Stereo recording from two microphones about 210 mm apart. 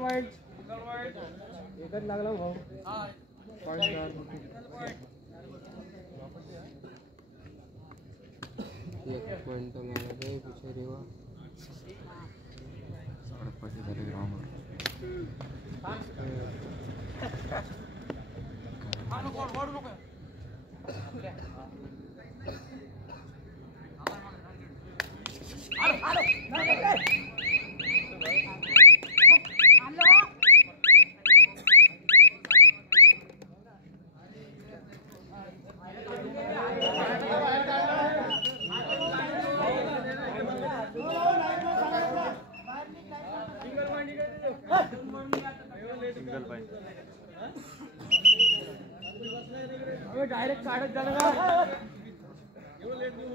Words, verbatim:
एकच लागला भाऊ. एक पॉइंट तो मारा है पीछे रेवा साढ़े पाँच हजार ग्राम हाँ लोग और लोग आलो आलो सिंगल पॉइंट डायरेक्ट काढत जाणार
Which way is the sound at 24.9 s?
5° right (ahead or behind).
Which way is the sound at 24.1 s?
10° right (ahead or behind).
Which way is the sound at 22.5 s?
45° left (ahead or behind).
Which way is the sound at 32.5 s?
15° left (ahead or behind).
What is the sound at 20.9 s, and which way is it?
Speech, 45° left (ahead or behind).